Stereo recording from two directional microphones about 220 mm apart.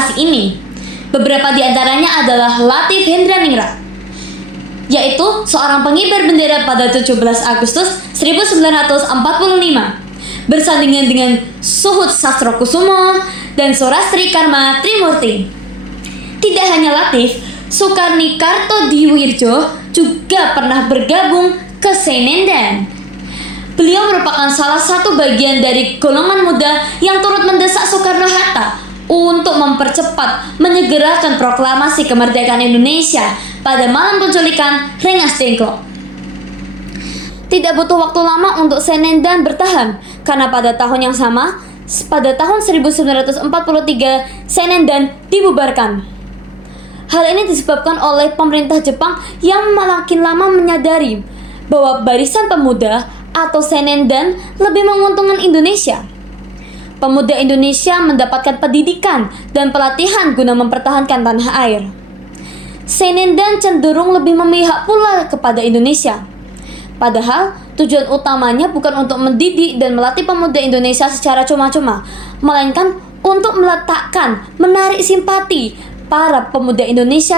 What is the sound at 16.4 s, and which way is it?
A woman's voice, 25° right (ahead or behind).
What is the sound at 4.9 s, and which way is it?
A woman's voice, 25° right (ahead or behind).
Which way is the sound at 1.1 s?
25° right (ahead or behind).